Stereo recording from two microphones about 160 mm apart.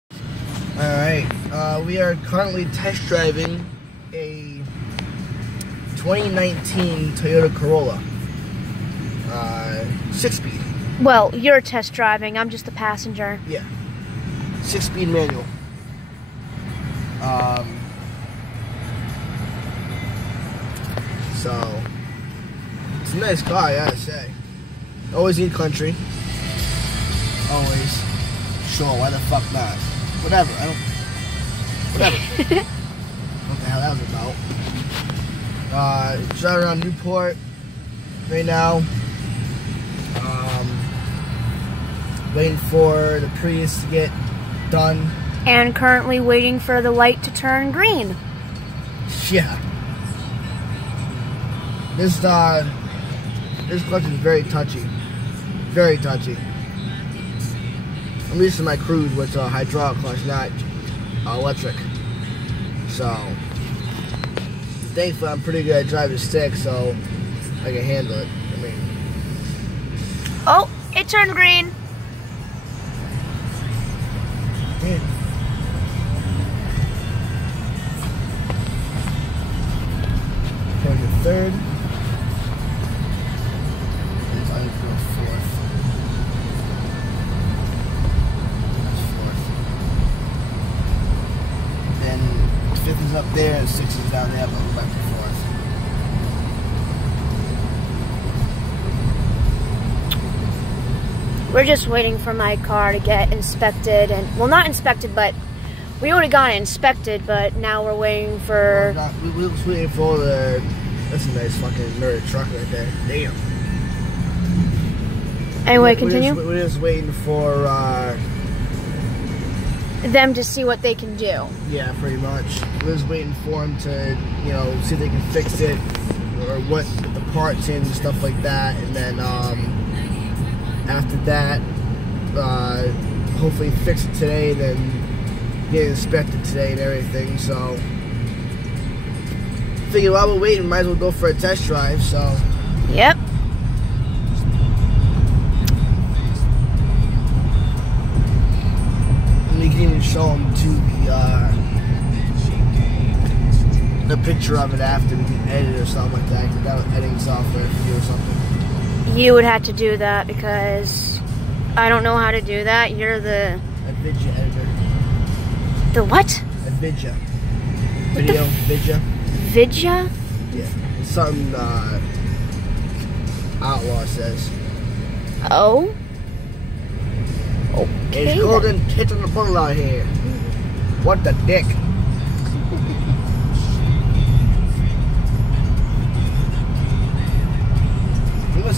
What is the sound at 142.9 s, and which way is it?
Speech, centre (ahead or behind).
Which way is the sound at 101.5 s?
10° right (ahead or behind).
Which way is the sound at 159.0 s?
15° right (ahead or behind).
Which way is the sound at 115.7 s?
15° right (ahead or behind).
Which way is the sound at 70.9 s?
Centre (ahead or behind).